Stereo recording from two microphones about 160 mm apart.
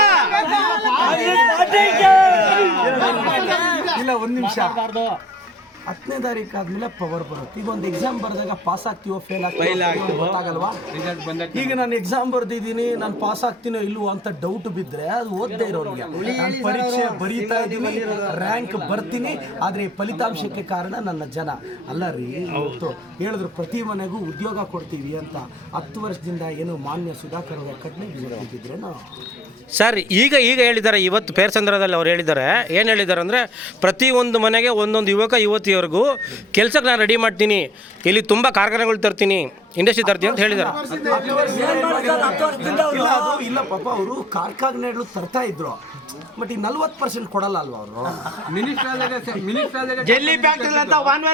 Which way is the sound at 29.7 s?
15° right (ahead or behind).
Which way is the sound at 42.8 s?
5° right (ahead or behind).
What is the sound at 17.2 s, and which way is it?
Speech, 35° right (ahead or behind).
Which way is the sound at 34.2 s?
15° right (ahead or behind).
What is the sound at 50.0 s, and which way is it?
Speech, 65° right (ahead or behind).